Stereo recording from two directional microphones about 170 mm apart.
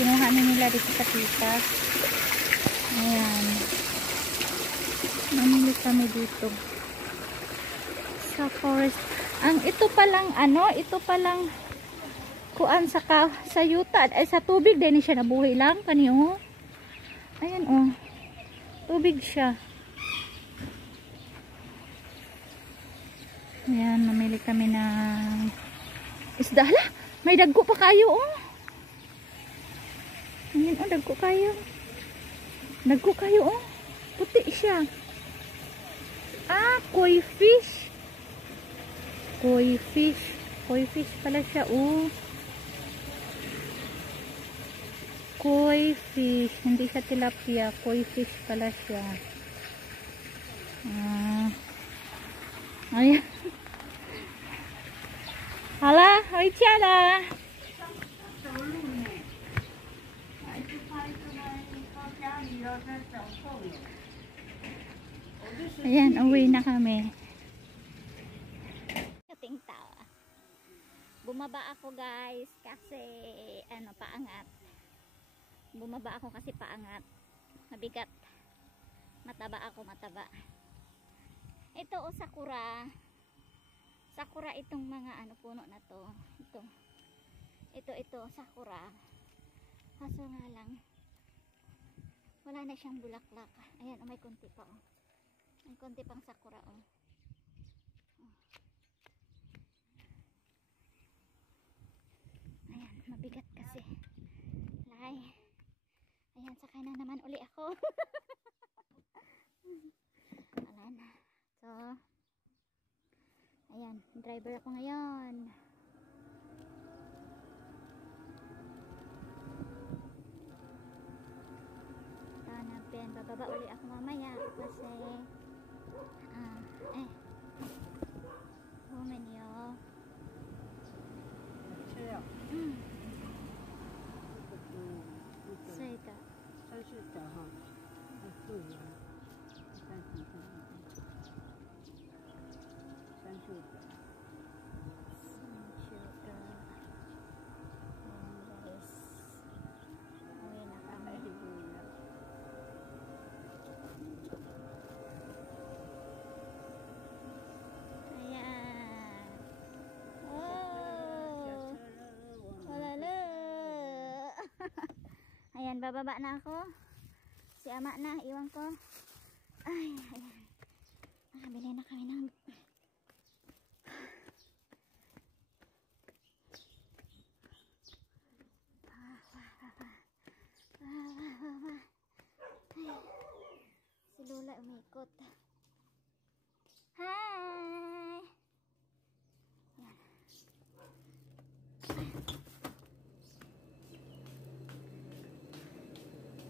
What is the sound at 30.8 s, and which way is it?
Speech, 15° right (ahead or behind).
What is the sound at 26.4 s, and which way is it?
Speech, 20° right (ahead or behind).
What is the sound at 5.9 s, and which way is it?
Speech, 15° right (ahead or behind).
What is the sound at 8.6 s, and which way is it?
Speech, centre (ahead or behind).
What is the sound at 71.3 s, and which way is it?
Speech, centre (ahead or behind).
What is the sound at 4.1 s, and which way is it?
Water, 5° left (ahead or behind).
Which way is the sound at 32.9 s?
15° right (ahead or behind).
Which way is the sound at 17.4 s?
15° right (ahead or behind).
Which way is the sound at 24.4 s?
15° right (ahead or behind).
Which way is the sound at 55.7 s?
15° right (ahead or behind).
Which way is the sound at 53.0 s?
20° right (ahead or behind).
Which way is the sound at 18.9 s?
15° right (ahead or behind).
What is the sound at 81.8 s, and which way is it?
Speech, 5° right (ahead or behind).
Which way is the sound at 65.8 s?
15° right (ahead or behind).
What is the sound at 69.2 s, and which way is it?
Snoring, centre (ahead or behind).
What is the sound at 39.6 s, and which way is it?
Speech, 15° right (ahead or behind).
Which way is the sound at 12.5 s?
15° right (ahead or behind).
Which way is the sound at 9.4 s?
20° right (ahead or behind).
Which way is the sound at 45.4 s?
15° right (ahead or behind).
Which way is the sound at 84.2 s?
5° right (ahead or behind).